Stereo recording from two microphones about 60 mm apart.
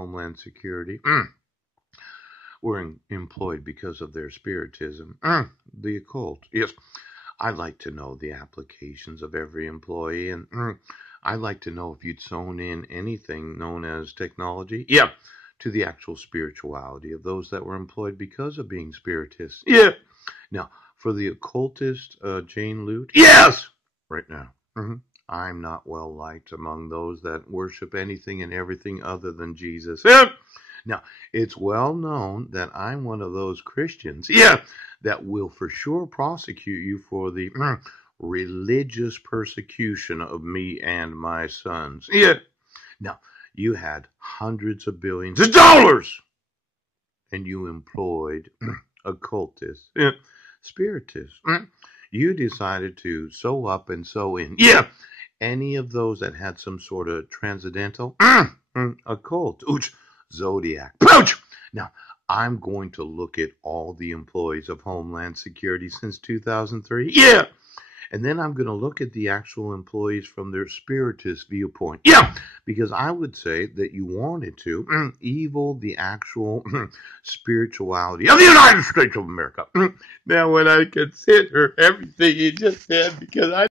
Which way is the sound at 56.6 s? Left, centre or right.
Right.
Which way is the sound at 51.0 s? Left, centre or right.
Right.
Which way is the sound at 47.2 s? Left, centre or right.
Right.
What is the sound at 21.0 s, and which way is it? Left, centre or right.
Speech, right.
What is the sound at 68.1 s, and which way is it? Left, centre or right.
Speech, right.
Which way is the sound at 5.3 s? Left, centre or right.
Right.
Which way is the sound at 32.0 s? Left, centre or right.
Centre.